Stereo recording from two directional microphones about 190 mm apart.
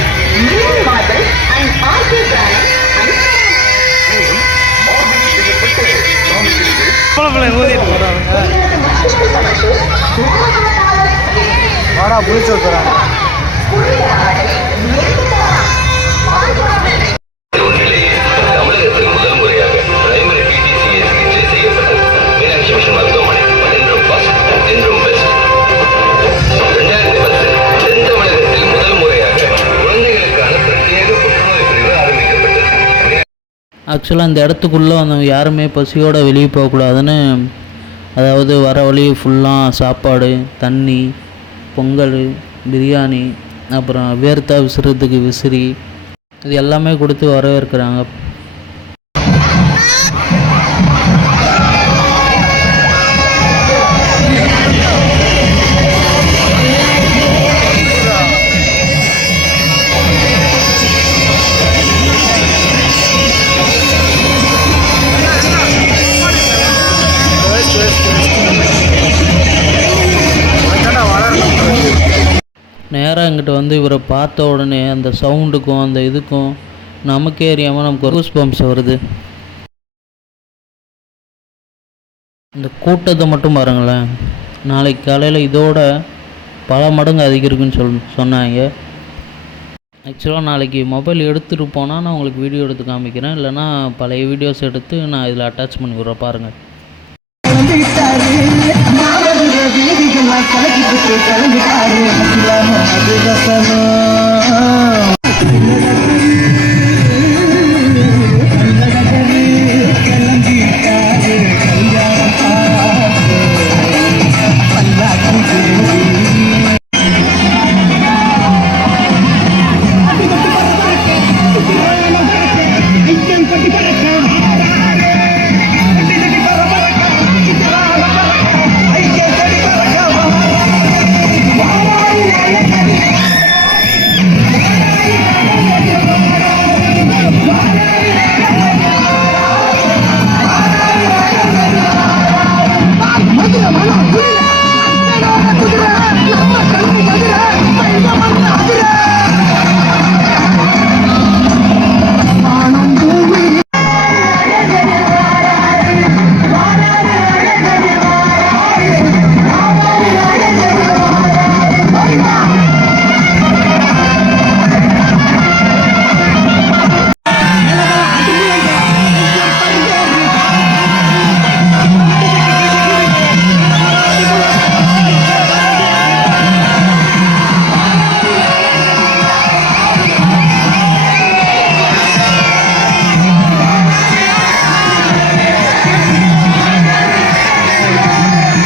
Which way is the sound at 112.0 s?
35° right (ahead or behind).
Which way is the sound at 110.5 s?
60° right (ahead or behind).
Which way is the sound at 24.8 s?
20° right (ahead or behind).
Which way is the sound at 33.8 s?
50° left (ahead or behind).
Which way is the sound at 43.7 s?
40° left (ahead or behind).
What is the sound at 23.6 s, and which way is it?
Music, 35° right (ahead or behind).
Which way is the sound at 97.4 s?
15° right (ahead or behind).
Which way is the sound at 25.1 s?
30° right (ahead or behind).